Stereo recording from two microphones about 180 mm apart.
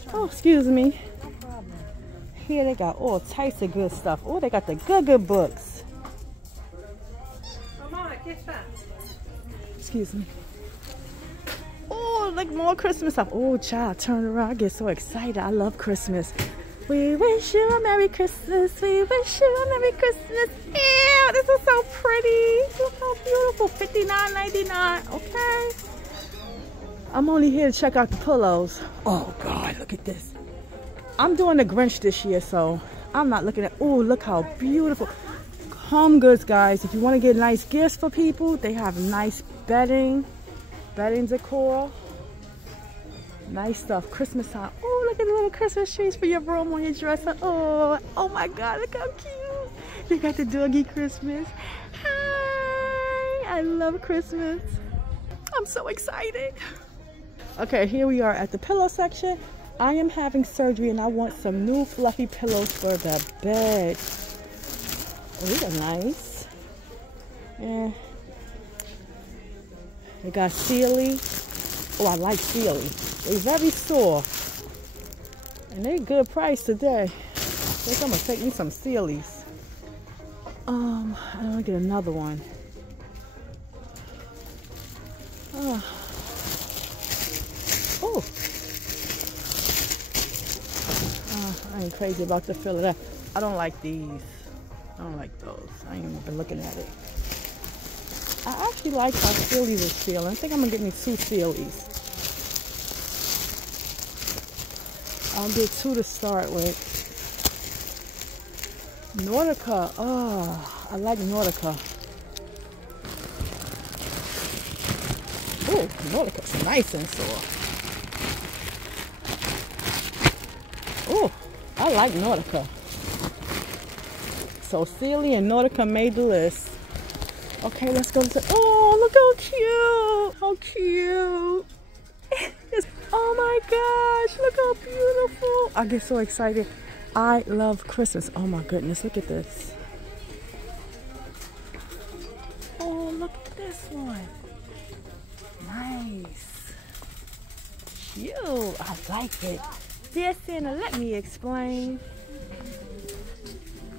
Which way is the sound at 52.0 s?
Centre (ahead or behind).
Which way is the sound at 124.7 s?
25° right (ahead or behind).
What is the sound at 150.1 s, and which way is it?
Speech, centre (ahead or behind).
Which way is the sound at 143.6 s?
10° left (ahead or behind).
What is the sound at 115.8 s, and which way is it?
Speech, 40° right (ahead or behind).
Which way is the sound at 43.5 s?
15° right (ahead or behind).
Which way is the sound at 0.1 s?
10° right (ahead or behind).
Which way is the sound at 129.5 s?
5° right (ahead or behind).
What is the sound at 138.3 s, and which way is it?
Speech, 35° right (ahead or behind).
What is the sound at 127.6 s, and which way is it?
Speech, 35° right (ahead or behind).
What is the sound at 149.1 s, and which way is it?
Speech, 25° right (ahead or behind).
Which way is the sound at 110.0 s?
10° right (ahead or behind).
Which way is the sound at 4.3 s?
10° right (ahead or behind).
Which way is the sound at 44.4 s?
5° right (ahead or behind).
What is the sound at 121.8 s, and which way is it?
Speech, 30° right (ahead or behind).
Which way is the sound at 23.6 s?
10° right (ahead or behind).